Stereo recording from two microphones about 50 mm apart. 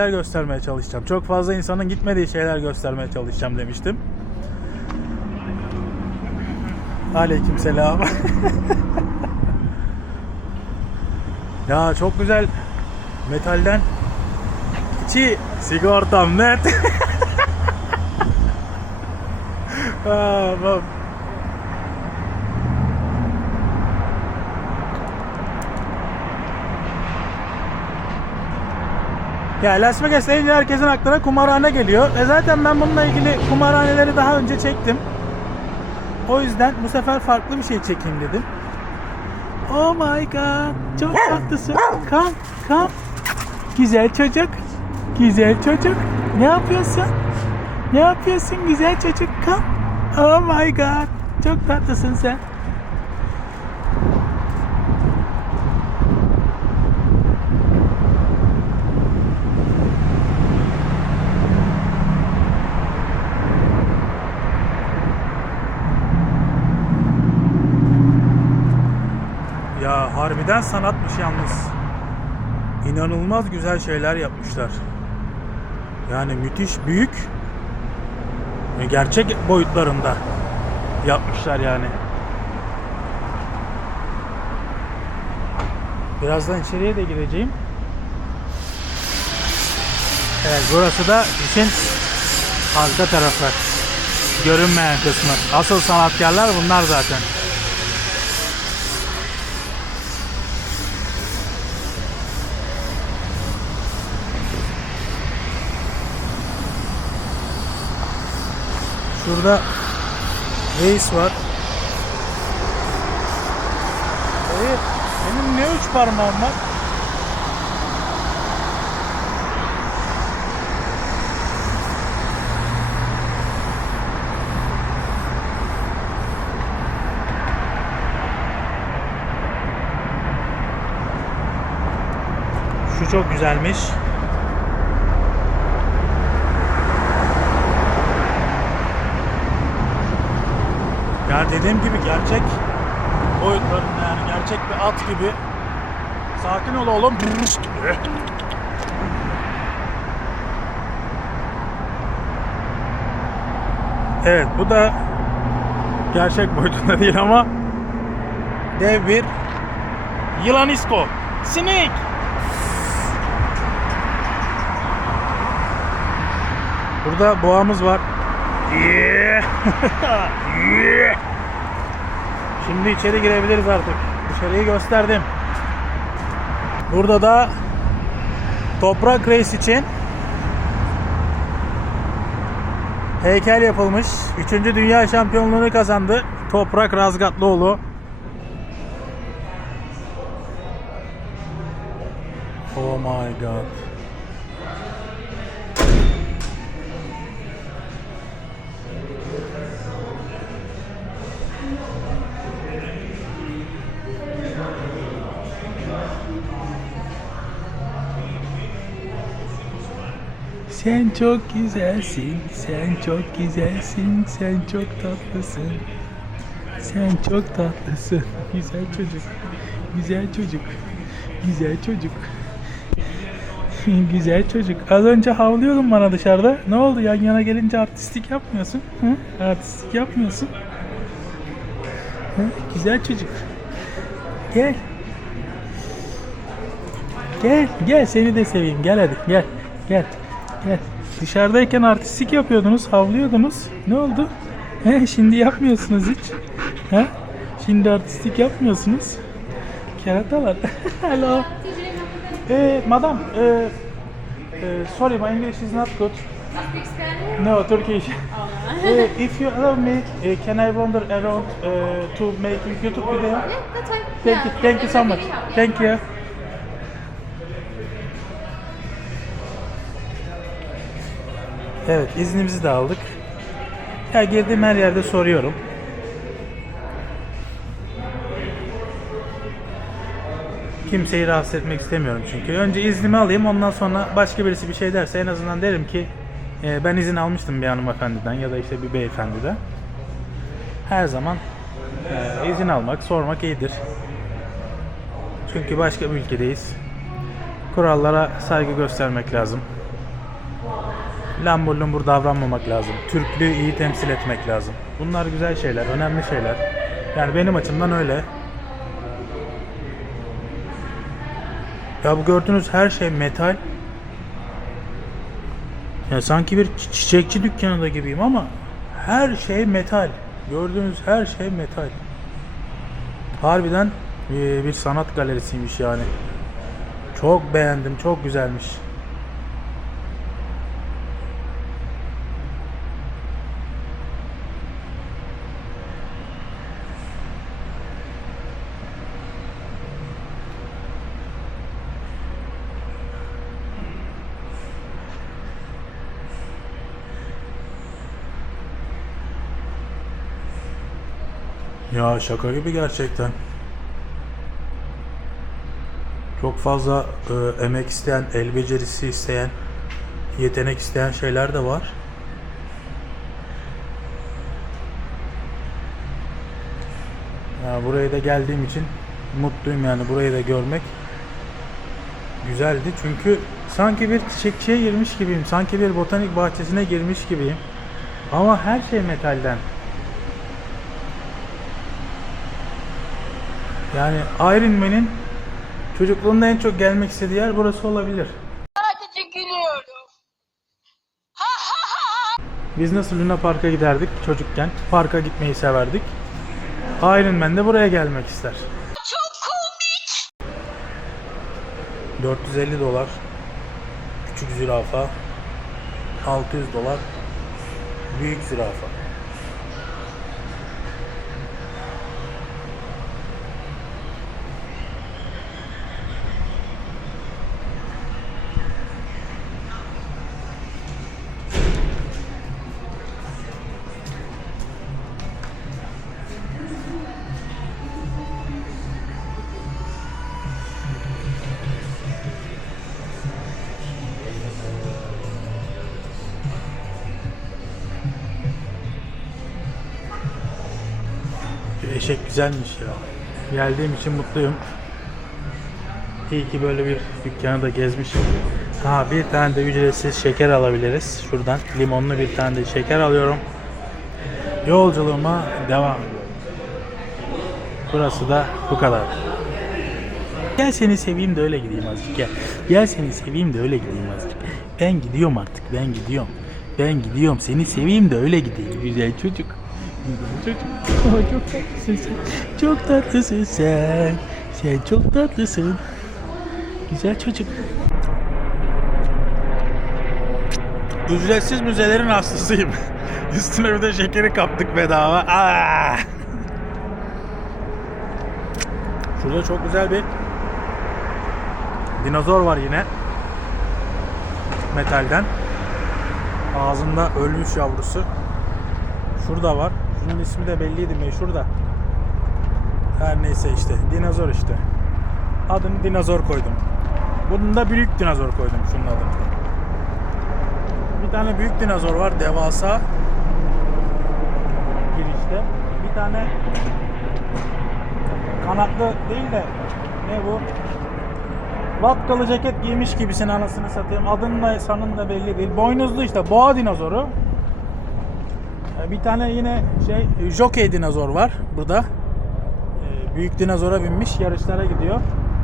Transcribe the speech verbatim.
göstermeye çalışacağım. Çok fazla insanın gitmediği şeyler göstermeye çalışacağım demiştim. Aleykümselam. Ya çok güzel metalden içi sigortam net. Tamam. Ya Las Vegas deyince herkesin aklına kumarhane geliyor. E zaten ben bununla ilgili kumarhaneleri daha önce çektim. O yüzden bu sefer farklı bir şey çekeyim dedim. Oh my god. Çok tatlısın. Kalk, kalk. Güzel çocuk. Güzel çocuk. Ne yapıyorsun? Ne yapıyorsun güzel çocuk? Kalk. Oh my god. Çok tatlısın sen. Ya harbiden sanatmış yalnız. İnanılmaz güzel şeyler yapmışlar. Yani müthiş büyük ve gerçek boyutlarında yapmışlar yani. Birazdan içeriye de gireceğim. Evet, burası da işin arka tarafı. Görünmeyen kısmı. Asıl sanatkarlar bunlar zaten. Şurada reis var. Evet, benim ne üç parmağım var? Şu çok güzelmiş. Ya dediğim gibi gerçek boyutlarında, yani gerçek bir at gibi. Sakin ol oğlum. Evet, bu da gerçek boyutunda değil ama dev bir yılanisko. Snake. Burada boğamız var. Yeah. Yeah. Şimdi içeri girebiliriz artık. Dışarıyı gösterdim. Burada da toprak race için heykel yapılmış. Üçüncü Dünya Şampiyonluğunu kazandı Toprak Razgatlıoğlu. Oh my god. Sen çok güzelsin, sen çok güzelsin, sen çok tatlısın. Sen çok tatlısın. Güzel çocuk, güzel çocuk, güzel çocuk. Güzel çocuk. Az önce havlıyordun bana dışarıda. Ne oldu, yan yana gelince artistik yapmıyorsun? Hı? Artistik yapmıyorsun. Hı? Güzel çocuk. Gel. Gel, gel seni de seveyim. Gel hadi, gel, gel. Gel. Dışarıdayken artistik yapıyordunuz, havlıyordunuz. Ne oldu? He, şimdi yapmıyorsunuz hiç. He? Şimdi artistik yapmıyorsunuz. Keratalar. Hello. Eh, madam, eh, eh, sorry, my English is not good. No, Turkish. eh, if you allow me, eh, can I wander around eh, to make YouTube video? Yeah, that's fine. Thank you, thank you so much. Thank you. Evet, iznimizi de aldık. Ya girdiğim her yerde soruyorum. Kimseyi rahatsız etmek istemiyorum çünkü. Önce iznimi alayım, ondan sonra başka birisi bir şey derse en azından derim ki e, ben izin almıştım bir hanımefendiden ya da işte bir beyefendiden. Her zaman e, izin almak, sormak iyidir. Çünkü başka bir ülkedeyiz. Kurallara saygı göstermek lazım. Lambur lumbur davranmamak lazım. Türklüğü iyi temsil etmek lazım. Bunlar güzel şeyler, önemli şeyler. Yani benim açımdan öyle. Ya bu gördüğünüz her şey metal. Ya sanki bir çiçekçi dükkanında gibiyim ama her şey metal. Gördüğünüz her şey metal. Harbiden bir sanat galerisiymiş yani. Çok beğendim, çok güzelmiş. Ya şaka gibi gerçekten. Çok fazla e, emek isteyen, el becerisi isteyen, yetenek isteyen şeyler de var. Ya buraya da geldiğim için mutluyum yani, burayı da görmek güzeldi. Çünkü sanki bir çiçekçiye girmiş gibiyim, sanki bir botanik bahçesine girmiş gibiyim. Ama her şey metalden. Yani Iron Man'in çocukluğunda en çok gelmek istediği yer burası olabilir. Sadece gülüyorum. Biz nasıl Luna Park'a giderdik çocukken, parka gitmeyi severdik. Iron Man de buraya gelmek ister. Çok komik. dört yüz elli dolar. Küçük zürafa. altı yüz dolar. Büyük zürafa. Eşek güzelmiş ya. Geldiğim için mutluyum. İyi ki böyle bir dükkanı da gezmişim. Ha, bir tane de ücretsiz şeker alabiliriz. Şuradan limonlu bir tane de şeker alıyorum. Yolculuğuma devam. Burası da bu kadar. Gel seni seveyim de öyle gideyim azıcık gel. Gel seni seveyim de öyle gideyim azıcık. Ben gidiyorum artık, ben gidiyorum. Ben gidiyorum, seni seveyim de öyle gideyim. Güzel çocuk. Çocuk. Oh, çok tatlısın sen. Çok tatlısın sen. Sen çok tatlısın. Güzel çocuk. Ücretsiz müzelerin hastasıyım. Üstüne bir de şekeri kaptık bedava. Aa! Şurada çok güzel bir dinozor var yine. Metalden. Ağzında ölmüş yavrusu. Şurada var. Şunun ismi de belliydi, meşhur da. Her neyse işte. Dinozor işte. Adını dinozor koydum. Bunun da büyük dinozor koydum şunun adını. Bir tane büyük dinozor var. Devasa. Girişte. Bir tane kanatlı değil de ne bu? Vatkalı ceket giymiş gibisin anasını satayım. Adının da sanın da belli değil. Boynuzlu işte. Boğa dinozoru. Bir tane yine şey jockey dinozor var burada. Büyük dinozora binmiş, yarışlara gidiyor.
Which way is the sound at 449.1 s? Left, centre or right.
Left.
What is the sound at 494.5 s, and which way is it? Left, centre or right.
Speech, right.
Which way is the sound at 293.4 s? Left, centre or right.
Left.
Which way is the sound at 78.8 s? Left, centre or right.
Left.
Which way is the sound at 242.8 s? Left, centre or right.
Left.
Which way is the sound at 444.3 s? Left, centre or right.
Left.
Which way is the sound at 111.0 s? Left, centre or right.
Left.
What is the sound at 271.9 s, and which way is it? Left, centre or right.
Speech, left.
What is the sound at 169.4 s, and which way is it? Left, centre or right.
Speech, left.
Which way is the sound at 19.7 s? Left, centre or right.
Left.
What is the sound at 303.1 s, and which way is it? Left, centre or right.
A man's voice, left.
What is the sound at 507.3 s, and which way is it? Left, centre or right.
Speech, right.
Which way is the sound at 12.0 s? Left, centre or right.
Left.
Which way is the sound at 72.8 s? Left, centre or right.
Left.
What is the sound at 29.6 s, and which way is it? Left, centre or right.
Speech, left.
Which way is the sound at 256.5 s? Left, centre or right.
Right.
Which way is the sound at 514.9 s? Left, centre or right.
Right.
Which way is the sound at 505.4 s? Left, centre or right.
Right.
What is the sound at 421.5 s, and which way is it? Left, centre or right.
Music, centre.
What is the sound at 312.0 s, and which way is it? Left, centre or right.
A man's voice, left.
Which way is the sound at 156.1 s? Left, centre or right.
Left.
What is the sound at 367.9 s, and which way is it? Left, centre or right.
Speech, left.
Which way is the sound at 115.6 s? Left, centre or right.
Right.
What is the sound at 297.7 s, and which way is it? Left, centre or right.
A man's voice, left.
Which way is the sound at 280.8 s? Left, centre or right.
Left.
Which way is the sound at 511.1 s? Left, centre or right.
Right.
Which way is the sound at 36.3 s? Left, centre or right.
Left.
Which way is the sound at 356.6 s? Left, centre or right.
Left.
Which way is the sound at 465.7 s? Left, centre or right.
Left.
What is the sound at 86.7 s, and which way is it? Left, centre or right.
Speech, left.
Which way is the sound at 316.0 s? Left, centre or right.
Left.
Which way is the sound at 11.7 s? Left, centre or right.
Left.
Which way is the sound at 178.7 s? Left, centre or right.
Left.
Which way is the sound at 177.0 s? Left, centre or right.
Left.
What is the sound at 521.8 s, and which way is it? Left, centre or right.
Speech, right.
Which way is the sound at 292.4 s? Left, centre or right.
Left.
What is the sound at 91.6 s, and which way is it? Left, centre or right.
Speech, left.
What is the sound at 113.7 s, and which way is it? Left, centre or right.
Vehicle, left.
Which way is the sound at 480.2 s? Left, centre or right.
Centre.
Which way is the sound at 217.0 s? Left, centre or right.
Centre.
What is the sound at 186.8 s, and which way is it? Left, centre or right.
Speech, left.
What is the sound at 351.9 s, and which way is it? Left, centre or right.
Speech, left.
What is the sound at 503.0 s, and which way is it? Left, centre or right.
Speech, right.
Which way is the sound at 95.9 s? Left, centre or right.
Left.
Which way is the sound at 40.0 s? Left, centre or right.
Left.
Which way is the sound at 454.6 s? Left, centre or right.
Left.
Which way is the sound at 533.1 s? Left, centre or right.
Right.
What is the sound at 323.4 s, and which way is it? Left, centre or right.
A man's voice, left.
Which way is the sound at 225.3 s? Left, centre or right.
Left.